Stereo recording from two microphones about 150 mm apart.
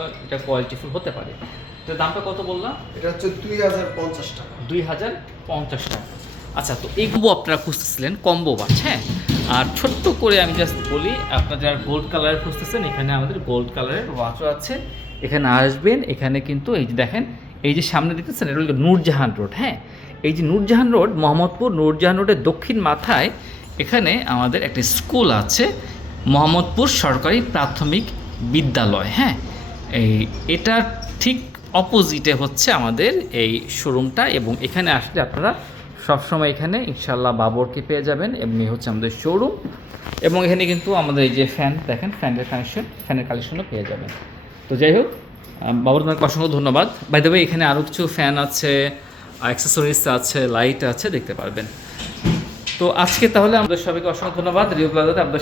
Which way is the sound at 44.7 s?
50° right (ahead or behind).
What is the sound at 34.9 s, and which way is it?
Speech, 20° right (ahead or behind).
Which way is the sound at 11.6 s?
10° right (ahead or behind).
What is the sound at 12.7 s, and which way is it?
Speech, 45° left (ahead or behind).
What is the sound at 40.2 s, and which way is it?
Speech, centre (ahead or behind).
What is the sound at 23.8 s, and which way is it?
A woman's voice, 10° left (ahead or behind).